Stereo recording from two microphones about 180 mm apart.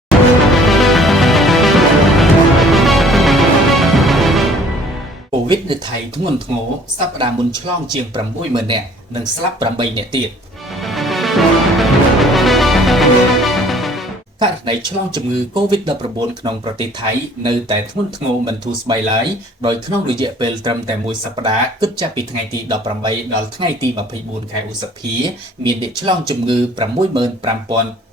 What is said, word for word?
โควิดในไทยทุ่งเงินทุ่งโง่สัปดาห์มุนช่องเจียงประมุยเหมือนแน่หนึ่งสลับประใบเนี่ยตีดขณะในช่องจมือโควิดในประบวนขนมประเทศไทยในแต่ทุ่งทุ่งโง่มันทูสใบไหลโดยขนมดูเยอะเป็นตรำแต่มวยสัปดาห์ก็จะปิดไงตีดอกประใบดอกไงตีแบบพิบูลไข่อุสพีมีเด็กช่องจมือประมุยเหมือนประปอน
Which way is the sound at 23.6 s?
25° right (ahead or behind).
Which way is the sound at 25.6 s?
25° right (ahead or behind).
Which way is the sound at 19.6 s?
25° right (ahead or behind).